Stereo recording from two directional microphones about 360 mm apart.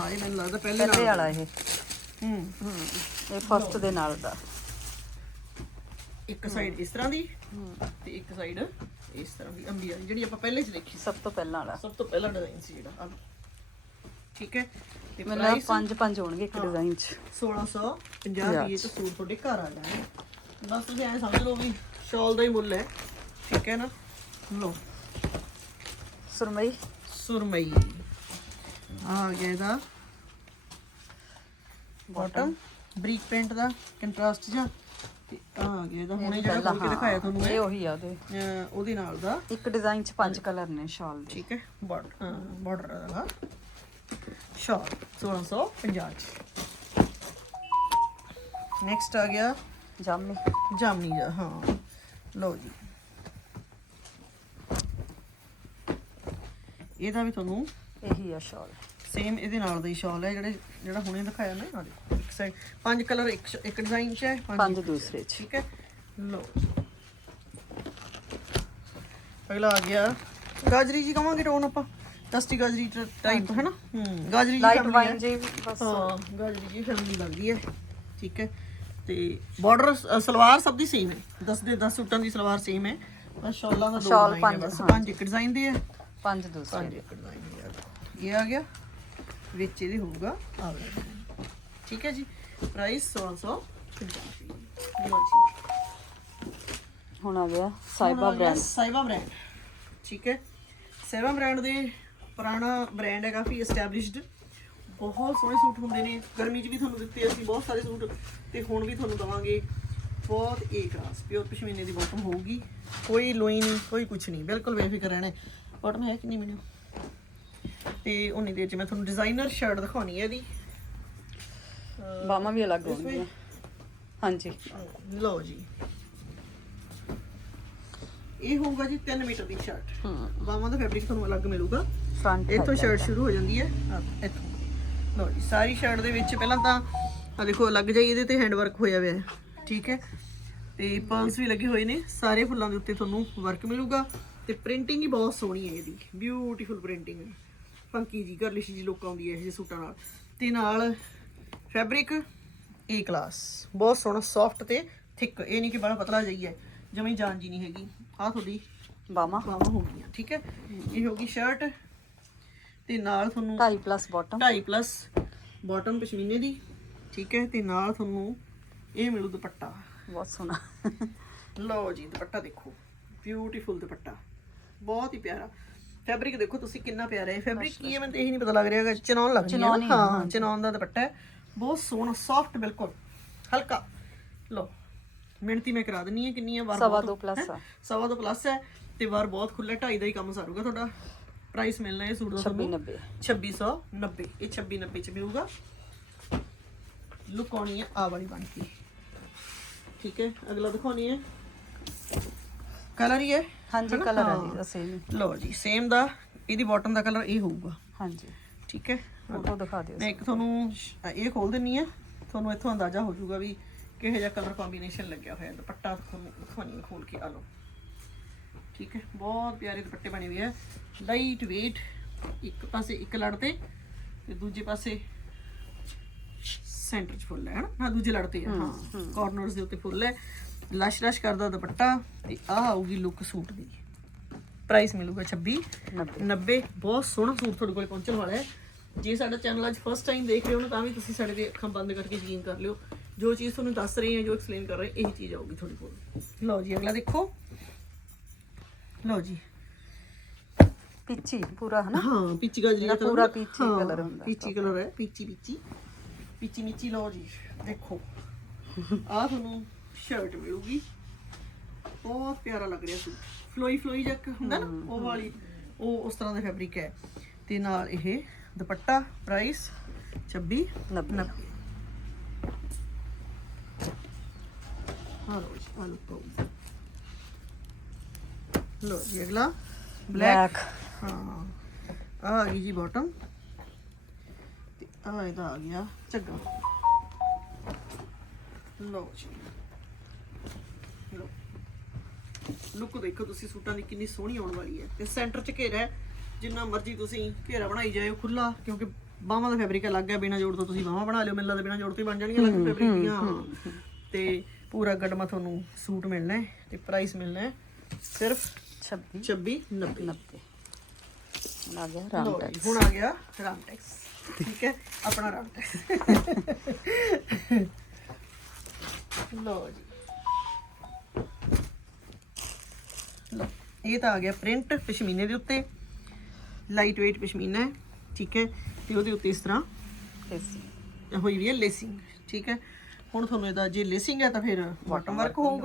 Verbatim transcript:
ਇਹ ਮੈਨੂੰ ਲੱਗਦਾ ਪਹਿਲੇ ਪਹਿਲੇ ਵਾਲਾ ਇਹ ਹੂੰ ਹੂੰ ਇਹ ਫਸਟ ਦੇ ਨਾਲ ਦਾ ਇੱਕ ਸਾਈਡ ਇਸ ਤਰ੍ਹਾਂ ਦੀ ਤੇ ਇੱਕ ਸਾਈਡ ਇਸ ਤਰ੍ਹਾਂ ਦੀ ਅੰਬੀ ਵਾਲੀ ਜਿਹੜੀ ਆਪਾਂ ਪਹਿਲੇ ਚ ਦੇਖੀ ਸਭ ਤੋਂ ਪਹਿਲਾਂ ਵਾਲਾ ਸਭ ਤੋਂ ਪਹਿਲਾ ਡਿਜ਼ਾਈਨ ਸੀ ਜਿਹੜਾ ਠੀਕ ਹੈ ਤੇ ਮੈਨੂੰ ਪੰਜ ਪੰਜ ਹੋਣਗੇ ਇੱਕ ਡਿਜ਼ਾਈਨ ਚ ਸੋਲਾਂ ਸੌ ਪੰਜਾਹ ਰੁਪਏ ਚ ਸੂਟ ਤੁਹਾਡੇ ਘਰ ਆ ਜਾਣਗੇ ਬਸ ਤੁਸੀਂ ਐ ਸਮਝ ਲਓ ਵੀ ਸ਼ਾਲ ਦਾ ਹੀ ਮੁੱਲ ਹੈ ਠੀਕ ਹੈ ਨਾ ਲਓ ਸੁਰਮਈ ਸੁਰਮਈ ਆ ਗਿਆ ਇਹਦਾ ਬਾਟਮ ਬਰੀਕ ਪ੍ਰਿੰਟ ਦਾ ਕੰਟਰਾਸਟ ਜਾਂ ਤੇ ਆ ਗਿਆ ਇਹਦਾ ਹੁਣੇ ਜਿਹੜਾ ਖੋਲ ਕੇ ਦਿਖਾਇਆ ਤੁਹਾਨੂੰ ਇਹ ਉਹੀ ਆ ਉਹਦੇ ਉਹਦੇ ਨਾਲ ਦਾ ਇੱਕ ਡਿਜ਼ਾਈਨ ਚ ਪੰਜ ਕਲਰ ਨੇ ਸ਼ਾਲ ਦੇ ਠੀਕ ਹੈ ਬਾਰਡਰ ਬਾਰਡਰ ਦਾ ਸ਼ਾਲ ਸੋਲਾਂ ਸੌ ਪੰਜਾਹ ਚ ਨੈਕਸਟ ਆ ਗਿਆ ਜਾਮਨੀ ਜਾਮਨੀ ਦਾ ਹਾਂ ਲਓ ਜੀ ਇਹਦਾ ਵੀ ਤੁਹਾਨੂੰ ਇਹੀ ਆ ਸ਼ਾਲ ਸੇਮ ਇਹਦੇ ਨਾਲ ਦਾ ਹੀ ਸ਼ਾਲ ਹੈ ਜਿਹੜੇ ਜਿਹੜਾ ਹੁਣੇ ਦਿਖਾਇਆ ਨਾ ਆ ਦੇਖੋ ਇੱਕ ਸਾਈਡ ਪੰਜ ਕਲਰ ਇੱਕ ਇੱਕ ਡਿਜ਼ਾਈਨ ਚ ਹੈ ਪੰਜ ਦੂਸਰੇ ਚ ਠੀਕ ਹੈ ਲਓ ਅਗਲਾ ਆ ਗਿਆ ਗਾਜਰੀ ਜੀ ਕਵਾਂਗੇ ਟੋਨ ਆਪਾਂ ਦਸਤੀ ਗਾਜਰੀ ਟਾਈਪ ਹੈ ਨਾ ਹੂੰ ਗਾਜਰੀ ਜੀ ਲਾਈਟ ਵਾਈਨ ਜੀ ਬਸ ਹਾਂ ਗਾਜਰੀ ਜੀ ਫੈਮਿਲੀ ਲੱਗਦੀ ਹੈ ਠੀਕ ਹੈ ਤੇ ਬਾਰਡਰ ਸਲਵਾਰ ਸਭ ਦੀ ਸੇਮ ਹੈ ਦਸ ਦੇ ਦਸ ਸੂਟਾਂ ਦੀ ਸਲਵਾਰ ਸੇਮ ਹੈ ਬਸ ਸ਼ਾਲਾਂ ਦਾ ਦੋ ਸ਼ਾਲ ਪੰਜ ਪੰਜ ਇੱਕ ਡਿਜ਼ਾਈਨ ਦੀ ਹੈ ਪੰਜ ਦੂਸਰੇ ਦੀ ਇੱਕ ਡਿਜ਼ਾਈਨ ਦੀ ਹੈ ਇਹ ਆ ਗਿਆ ਵਿੱਚ ਇਹਦੇ ਹੋਊਗਾ ਆ ਵਾਲਾ ਠੀਕ ਹੈ ਜੀ ਪ੍ਰਾਈਸ ਸੋਲਾਂ ਸੌ ਪੰਜਾਹ ਰੁਪਏ ਹੁਣ ਆ ਗਿਆ ਸਾਈਬਾ ਬ੍ਰਾਂਡ ਸਾਈਬਾ ਬ੍ਰਾਂਡ ਠੀਕ ਹੈ ਸਾਈਬਾ ਬ੍ਰਾਂਡ ਦੇ ਪੁਰਾਣਾ ਬ੍ਰਾਂਡ ਹੈ ਕਾਫੀ ਐਸਟੈਬਲਿਸ਼ਡ ਬਹੁਤ ਸੋਹਣੇ ਸੂਟ ਹੁੰਦੇ ਨੇ ਗਰਮੀ 'ਚ ਵੀ ਤੁਹਾਨੂੰ ਦਿੱਤੇ ਅਸੀਂ ਬਹੁਤ ਸਾਰੇ ਸੂਟ ਤੇ ਹੁਣ ਵੀ ਤੁਹਾਨੂੰ ਦਵਾਂਗੇ ਬਹੁਤ A class pure ਪਸ਼ਮੀਨੇ the bottom ਹੋਊਗੀ ਕੋਈ ਲੋਈ ਨਹੀਂ ਕੋਈ ਕੁਛ ਨਹੀਂ ਬਿਲਕੁਲ ਬੇਫਿਕਰ ਰਹਿਣਾ ਬਾਟਮ ਹੈ ਕਿ ਨਹੀਂ ਮੈਨੂੰ ਤੇ ਉਨੀ ਦੇਰ 'ਚ ਮੈਂ ਤੁਹਾਨੂੰ ਡਿਜ਼ਾਈਨਰ ਸ਼ਰਟ ਦਿਖਾਉਣੀ ਹੈ ਇਹਦੀ ਬਾਹਾਂ ਵੀ ਅਲੱਗ ਹੋਣਗੀਆਂ ਹਾਂਜੀ ਲਓ ਜੀ ਇਹ ਹੋਊਗਾ ਜੀ ਤਿੰਨ ਮੀਟਰ ਦੀ ਸ਼ਰਟ ਬਾਹਾਂ ਦਾ ਫੈਬਰਿਕ ਤੁਹਾਨੂੰ ਅਲੱਗ ਮਿਲੂਗਾ ਇੱਥੋਂ ਸ਼ਰਟ ਸ਼ੁਰੂ ਹੋ ਜਾਂਦੀ ਹੈ ਇੱਥੋਂ ਲਓ ਜੀ ਸਾਰੀ ਸ਼ਰਟ ਦੇ ਵਿੱਚ ਪਹਿਲਾਂ ਤਾਂ ਆ ਦੇਖੋ ਅਲੱਗ ਜਾਈ ਇਹਦੇ ਤੇ ਹੈਂਡ ਵਰਕ ਹੋਇਆ ਹੋਇਆ ਹੈ ਠੀਕ ਹੈ ਤੇ ਪਰਲਸ ਵੀ ਲੱਗੇ ਹੋਏ ਨੇ ਸਾਰੇ ਫੁੱਲਾਂ ਦੇ ਉੱਤੇ ਤੁਹਾਨੂੰ ਵਰਕ ਮਿਲੂਗਾ ਤੇ ਪ੍ਰਿੰਟਿੰਗ ਹੀ ਬਹੁਤ ਸੋਹਣੀ ਹੈ ਇਹਦੀ ਬਿਊਟੀਫੁਲ ਪ੍ਰਿੰਟਿੰਗ ਫੰਕੀ ਜੀ ਗਰਲਿਸ਼ ਜੀ ਲੁੱਕ ਆਉਂਦੀ ਹੈ ਇਹ ਜਿਹੇ ਸੂਟਾਂ ਨਾਲ ਤੇ ਨਾਲ ਫੈਬਰਿਕ ਏ ਕਲਾਸ ਬਹੁਤ ਸੋਹਣਾ ਸੌਫਟ ਤੇ ਥਿਕ ਇਹ ਨਹੀਂ ਕਿ ਬੜਾ ਪਤਲਾ ਜਾਈ ਹੈ ਜਮੀ ਜਾਨ ਜੀ ਨਹੀਂ ਹੈਗੀ ਆ ਤੁਹਾਡੀ ਬਾਹਾਂ ਬਾਹਾਂ ਹੋ ਗਈਆਂ ਠੀਕ ਹੈ ਇਹ ਹੋਗੀ ਸ਼ਰਟ ਤੇ ਨਾਲ ਤੁਹਾਨੂੰ ਢਾਈ ਪਲੱਸ ਬਾਟਮ ਢਾਈ ਪਲੱਸ ਬਾਟਮ ਪਸ਼ਮੀਨੇ ਦੀ ਠੀਕ ਹੈ ਤੇ ਨਾਲ ਤੁਹਾਨੂੰ ਇਹ ਮਿਲੂ ਦੁਪੱਟਾ ਬਹੁਤ ਸੋਹਣਾ ਲਓ ਜੀ ਦੁਪੱਟਾ ਦੇਖੋ ਬਿਊਟੀਫੁਲ ਦੁਪੱਟਾ ਬਹੁਤ ਹੀ ਪਿਆਰਾ ਫੈਬਰਿਕ ਦੇਖੋ ਤੁਸੀਂ ਕਿੰਨਾ ਪਿਆਰਾ ਹੈ ਫੈਬਰਿਕ ਕੀ ਹੈ ਮੈਨੂੰ ਇਹ ਨਹੀਂ ਪਤਾ ਲੱਗ ਰਿਹਾ ਚਨੌਨ ਲੱਗ ਰਹੀ ਹੈ ਹਾਂ ਚਨੌਨ ਦਾ ਦੁਪੱਟਾ ਹੈ ਬਹੁਤ ਸੋਹਣਾ ਸੌਫਟ ਬਿਲਕੁਲ ਹਲਕਾ ਲੋ ਮਿਹਨਤੀ ਮੈਂ ਕਰਾ ਦਿੰਨੀ ਹੈ ਕਿੰਨੀ ਹੈ ਵਾਰ ਸਵਾ ਦੋ ਪਲੱਸ ਆ ਸਵਾ ਦੋ ਪਲੱਸ ਹੈ ਤੇ ਵਾਰ ਬਹੁਤ ਖੁੱਲਾ ਢਾਈ ਦਾ ਹੀ ਕੰਮ ਸਾਰੂਗਾ ਤੁਹਾਡਾ ਪ੍ਰਾਈਸ ਮਿਲਣਾ ਹੈ ਸੂਟ ਦਾ ਛੱਬੀ ਸੌ ਨੱਬੇ ਇਹ ਛੱਬੀ ਨੱਬੇ ਚ ਮਿਲੂਗਾ ਲੁੱਕ ਆਉਣੀ ਹੈ ਆ ਵਾਲੀ ਬਣ ਕੇ ਠੀਕ ਹੈ ਅਗਲਾ ਦਿਖਾਉਣੀ ਹੈ ਕਲਰ ਹੀ ਹੈ ਹਾਂਜੀ ਕਲਰ ਹੈ ਜੀ ਸੇਮ ਲੋ ਜੀ ਸੇਮ ਦਾ ਇਹਦੀ ਬਾਟਮ ਦਾ ਕਲਰ ਇਹ ਹੋਊਗਾ ਹਾਂਜੀ ਠੀਕ ਹੈ ਫੋਟੋ ਦਿਖਾ ਦਿਓ ਮੈਂ ਇੱਕ ਤੁਹਾਨੂੰ ਇਹ ਖੋਲ ਦਿੰਨੀ ਆ ਤੁਹਾਨੂੰ ਇੱਥੋਂ ਅੰਦਾਜ਼ਾ ਹੋ ਜਾਊਗਾ ਵੀ ਕਿਹੋ ਜਿਹਾ ਕਲਰ ਕੰਬੀਨੇਸ਼ਨ ਲੱਗਿਆ ਹੋਇਆ ਦੁਪੱਟਾ ਤੁਹਾਨੂੰ ਦਿਖਾਉਣੀ ਖੋਲ ਕੇ ਆ ਲਓ ਠੀਕ ਹੈ ਬਹੁਤ ਪਿਆਰੇ ਦੁਪੱਟੇ ਬਣੇ ਹੋਏ ਆ ਲਾਈਟ ਵੇਟ ਇੱਕ ਪਾਸੇ ਇੱਕ ਲੜ ਤੇ ਤੇ ਦੂਜੇ ਪਾਸੇ ਸੈਂਟਰ 'ਚ ਫੁੱਲ ਹੈ ਨਾ ਦੂਜੇ ਲੜ ਤੇ ਹਾਂ ਕਾਰਨਰਸ ਦੇ ਉੱਤੇ ਫੁੱਲ ਹੈ ਲਸ਼ ਲਸ਼ ਕਰਦਾ ਦੁਪੱਟਾ ਤੇ ਆਹ ਆਊਗੀ ਲੁੱਕ ਸੂਟ ਦੀ ਪ੍ਰਾਈਸ ਮਿਲੂਗਾ ਛੱਬੀ ਨੱਬੇ ਬਹੁਤ ਸੋਹਣਾ ਸੂਟ ਤੁਹਾਡੇ ਕੋਲ ਪਹੁੰਚਣ ਵਾਲਾ ਹੈ ਜੇ ਸਾਡਾ ਚੈਨਲ ਅੱਜ ਫਸਟ ਟਾਈਮ ਦੇਖ ਰਹੇ ਹੋ ਨਾ ਤਾਂ ਵੀ ਤੁਸੀਂ ਸਾਡੇ ਦੇ ਅੱਖਾਂ ਬੰਦ ਕਰਕੇ ਯਕੀਨ ਕਰ ਲਿਓ ਜੋ ਚੀਜ਼ ਤੁਹਾਨੂੰ ਦੱਸ ਰਹੀ ਹਾਂ ਜੋ ਐਕਸਪਲੇਨ ਕਰ ਰਹੇ ਇਹੀ ਚੀਜ਼ ਆਊਗੀ ਤੁਹਾਡੇ ਕੋਲ ਲਓ ਜੀ ਅਗਲਾ ਦੇਖੋ ਲਓ ਜੀ ਪਿੱਚੀ ਪੂਰਾ ਹੈ ਨਾ ਹਾਂ ਪਿੱਚੀ ਗਾਜਰੀ ਦਾ ਪੂਰਾ ਪਿੱਚੀ ਕਲਰ ਹੁੰਦਾ ਪਿੱਚੀ ਕਲਰ ਹੈ ਪਿੱਚੀ ਪਿੱਚੀ ਪਿੱਚੀ ਮਿੱਚੀ ਲਓ ਜੀ ਦੇਖੋ ਆਹ ਤੁਹਾਨੂੰ ਸ਼ਰਟ ਮਿਲੂਗੀ ਬਹੁਤ ਪਿਆਰਾ ਲੱਗ ਰਿਹਾ ਸੂਟ ਫਲੋਈ ਫਲੋਈ ਜੱਕ ਹੁੰਦਾ ਨਾ ਉਹ ਵਾਲੀ ਉਹ ਉਸ ਤਰ੍ਹਾਂ ਦਾ ਫੈਬਰਿਕ ਹੈ ਤੇ ਨਾਲ ਇਹ ਦੁਪੱਟਾ ਪ੍ਰਾਈਸ ਛੱਬੀ ਨੱਬੇ ਹਾਂ ਲੋ ਜੀ ਆਲੂ ਪਾਉ ਲੋ ਜੀ ਅਗਲਾ ਬਲੈਕ ਹਾਂ ਆ ਗਈ ਜੀ ਬਾਟਮ ਤੇ ਆ ਇਹਦਾ ਆ ਗਿਆ ਝੱਗਾ ਲੋ ਜੀ ਲੋ ਲੁੱਕ ਦੇਖੋ ਤੁਸੀਂ ਸੂਟਾਂ ਦੀ ਕਿੰਨੀ ਸੋਹਣੀ ਆਉਣ ਵਾਲੀ ਹੈ ਤੇ ਸੈਂਟਰ 'ਚ ਘੇਰਾ ਹੈ ਜਿੰਨਾ ਮਰਜ਼ੀ ਤੁਸੀਂ ਘੇਰਾ ਬਣਾਈ ਜਾਇਓ ਖੁੱਲਾ ਕਿਉਂਕਿ ਬਾਹਾਂ ਦਾ ਫੈਬਰਿਕ ਅਲੱਗ ਹੈ ਬਿਨਾਂ ਜੋੜ ਤੋਂ ਤੁਸੀਂ ਬਾਹਾਂ ਬਣਾ ਲਿਓ ਮੈਨੂੰ ਲੱਗਦਾ ਬਿਨਾਂ ਜੋੜ ਤੋਂ ਹੀ ਬਣ ਜਾਣਗੀਆਂ ਅਲੱਗ ਫੈਬਰਿਕ ਦੀਆਂ ਤੇ ਪੂਰਾ ਗੜਮਾ ਤੁਹਾਨੂੰ ਸੂਟ ਮਿਲਣਾ ਹੈ ਤੇ ਪ੍ਰਾਈਸ ਮਿਲਣਾ ਹੈ ਸਿਰਫ ਛੱਬੀ ਛੱਬੀ ਨੱਬੇ ਨੱਬੇ ਆ ਗਿਆ ਰਾਮਟੈਕਸ ਹੁਣ ਆ ਗਿਆ ਰਾਮਟੈਕਸ ਠੀਕ ਹੈ ਆਪਣਾ ਰਾਮਟੈਕਸ ਲਓ ਜੀ ਲਓ ਇਹ ਤਾਂ ਆ ਗਿਆ ਪ੍ਰਿੰਟ ਪਸ਼ਮੀਨੇ ਦੇ ਉੱਤੇ ਲਾਈਟ ਵੇਟ ਪਸ਼ਮੀਨਾ ਹੈ ਠੀਕ ਹੈ ਤੇ ਉਹਦੇ ਉੱਤੇ ਇਸ ਤਰ੍ਹਾਂ ਲੇਸਿੰਗ ਹੋਈ ਵੀ ਹੈ ਲੇਸਿੰਗ ਠੀਕ ਹੈ ਹੁਣ ਤੁਹਾਨੂੰ ਇਹਦਾ ਜੇ ਲੇਸਿੰਗ ਹੈ ਤਾਂ ਫਿਰ ਬਾਟਮ ਵਰਕ ਹੋਊਗਾ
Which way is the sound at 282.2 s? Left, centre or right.
Centre.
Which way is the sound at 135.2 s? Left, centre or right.
Centre.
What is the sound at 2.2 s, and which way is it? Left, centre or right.
A woman's voice, centre.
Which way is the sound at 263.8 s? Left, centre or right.
Centre.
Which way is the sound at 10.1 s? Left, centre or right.
Centre.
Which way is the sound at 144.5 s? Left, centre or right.
Centre.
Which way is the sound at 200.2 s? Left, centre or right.
Centre.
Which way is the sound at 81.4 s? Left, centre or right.
Centre.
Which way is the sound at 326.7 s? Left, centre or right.
Centre.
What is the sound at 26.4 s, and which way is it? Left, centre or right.
A woman's voice, centre.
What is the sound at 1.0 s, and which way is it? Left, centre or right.
A woman's voice, centre.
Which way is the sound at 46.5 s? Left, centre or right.
Centre.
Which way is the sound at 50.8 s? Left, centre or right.
Centre.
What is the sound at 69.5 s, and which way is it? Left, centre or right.
Speech, centre.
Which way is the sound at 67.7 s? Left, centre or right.
Centre.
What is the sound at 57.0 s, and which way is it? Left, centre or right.
Speech, centre.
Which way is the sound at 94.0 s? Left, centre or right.
Centre.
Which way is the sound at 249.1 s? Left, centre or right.
Centre.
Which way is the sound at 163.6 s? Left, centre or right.
Centre.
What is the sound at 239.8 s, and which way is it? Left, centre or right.
Speech, centre.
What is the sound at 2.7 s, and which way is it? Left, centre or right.
Speech, left.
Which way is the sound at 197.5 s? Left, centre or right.
Centre.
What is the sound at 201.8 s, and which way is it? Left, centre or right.
Vehicle, centre.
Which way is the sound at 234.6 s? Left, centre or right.
Centre.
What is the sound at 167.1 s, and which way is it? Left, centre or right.
Speech, centre.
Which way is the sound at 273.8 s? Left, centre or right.
Left.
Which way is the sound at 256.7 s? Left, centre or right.
Centre.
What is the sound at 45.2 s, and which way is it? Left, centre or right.
Speech, centre.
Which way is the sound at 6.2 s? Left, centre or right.
Centre.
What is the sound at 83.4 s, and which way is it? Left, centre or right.
A woman's voice, centre.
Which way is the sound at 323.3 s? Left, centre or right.
Centre.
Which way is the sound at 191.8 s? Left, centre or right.
Centre.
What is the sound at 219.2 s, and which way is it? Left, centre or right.
Speech, centre.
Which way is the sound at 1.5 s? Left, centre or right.
Left.